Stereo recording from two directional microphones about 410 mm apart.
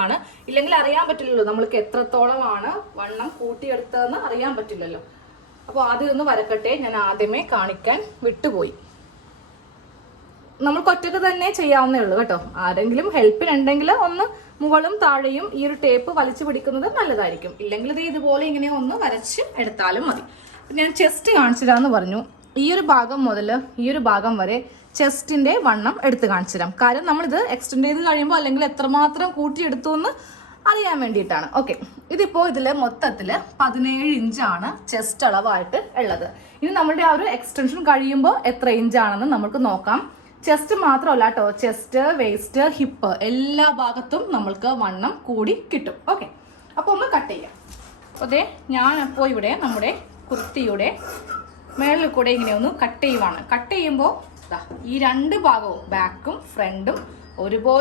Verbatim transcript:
ആണ്. ഇല്ലെങ്കിൽ അറിയാൻ പറ്റില്ലല്ലോ നമ്മൾക്ക് എത്രത്തോളമാണ് വണ്ണം കൂട്ടിയെടുത്തതെന്ന് അറിയാൻ പറ്റില്ലല്ലോ. അപ്പോൾ ആദ്യം ഒന്ന് വരക്കട്ടെ. ഞാൻ ആദ്യമേ കാണിക്കാൻ വിട്ടുപോയി. നമ്മൾക്ക് ഒറ്റക്ക് തന്നെ ചെയ്യാവുന്നേ ഉള്ളൂ കേട്ടോ. ആരെങ്കിലും ഹെൽപ്പിനുണ്ടെങ്കിൽ ഒന്ന് മുകളും താഴെയും ഈ ഒരു ടേപ്പ് വലിച്ചു പിടിക്കുന്നത് നല്ലതായിരിക്കും. ഇല്ലെങ്കിൽ ഇത് ഇതുപോലെ ഇങ്ങനെ ഒന്ന് വരച്ച് എടുത്താലും മതി. ഞാൻ ചെസ്റ്റ് കാണിച്ചിടാന്ന് പറഞ്ഞു. ഈ ഒരു ഭാഗം മുതൽ ഈ ഒരു ഭാഗം വരെ ചെസ്റ്റിന്റെ വണ്ണം എടുത്ത് കാണിച്ചു തരാം. കാര്യം നമ്മളിത് എക്സ്റ്റെൻഡ് ചെയ്ത് കഴിയുമ്പോൾ അല്ലെങ്കിൽ എത്രമാത്രം കൂട്ടിയെടുത്തു എന്ന് അറിയാൻ വേണ്ടിയിട്ടാണ്. ഓക്കെ, ഇതിപ്പോ ഇതില് മൊത്തത്തില് പതിനേഴ് ഇഞ്ചാണ് ചെസ്റ്റ് അളവായിട്ട് ഉള്ളത്. ഇനി നമ്മളുടെ ആ ഒരു എക്സ്റ്റൻഷൻ കഴിയുമ്പോൾ എത്ര ഇഞ്ചാണെന്ന് നമുക്ക് നോക്കാം. ചെസ്റ്റ് മാത്രമല്ല കേട്ടോ, ചെസ്റ്റ്, വേസ്റ്റ്, ഹിപ്പ് എല്ലാ ഭാഗത്തും നമ്മൾക്ക് വണ്ണം കൂടി കിട്ടും. ഓക്കെ, അപ്പൊ ഒന്ന് കട്ട് ചെയ്യാം. അതെ, ഞാൻ അപ്പോൾ ഇവിടെ നമ്മുടെ കുർത്തിയുടെ മേളിൽ കൂടെ ഇങ്ങനെ ഒന്ന് കട്ട് ചെയ്യുവാണ്. കട്ട് ചെയ്യുമ്പോൾ ഈ രണ്ട് ഭാഗവും ബാക്കും ഫ്രണ്ടും ഒരുപോലെ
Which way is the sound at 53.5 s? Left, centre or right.
Left.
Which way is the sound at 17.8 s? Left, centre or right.
Centre.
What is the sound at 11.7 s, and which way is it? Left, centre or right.
A woman's voice, centre.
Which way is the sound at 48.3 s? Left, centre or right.
Centre.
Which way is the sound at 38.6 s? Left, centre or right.
Centre.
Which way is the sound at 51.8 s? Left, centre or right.
Centre.